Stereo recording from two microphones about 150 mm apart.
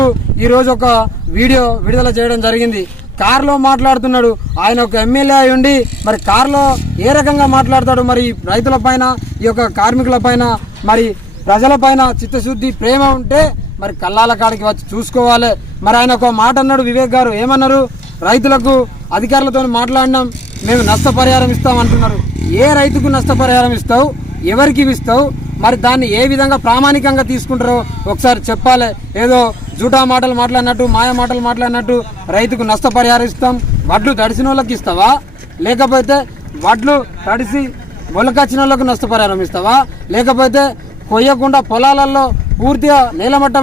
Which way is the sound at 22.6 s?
15° left (ahead or behind).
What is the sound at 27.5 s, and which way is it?
A man's voice, 10° left (ahead or behind).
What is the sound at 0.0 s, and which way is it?
Speech, 20° left (ahead or behind).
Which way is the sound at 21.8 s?
5° left (ahead or behind).